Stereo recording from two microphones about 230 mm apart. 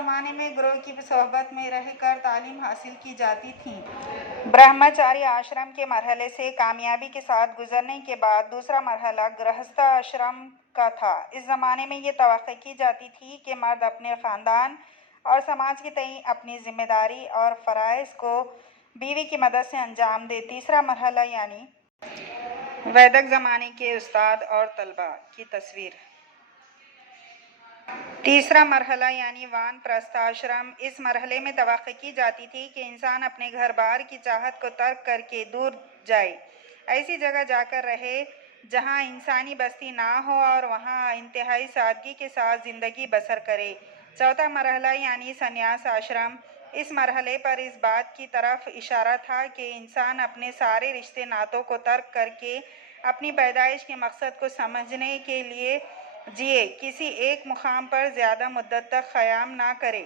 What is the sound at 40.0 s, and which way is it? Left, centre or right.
A woman's voice, right.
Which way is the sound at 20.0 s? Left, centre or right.
Left.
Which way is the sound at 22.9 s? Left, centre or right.
Right.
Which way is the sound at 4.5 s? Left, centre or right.
Left.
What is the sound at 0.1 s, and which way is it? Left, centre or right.
A woman's voice, left.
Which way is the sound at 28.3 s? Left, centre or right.
Right.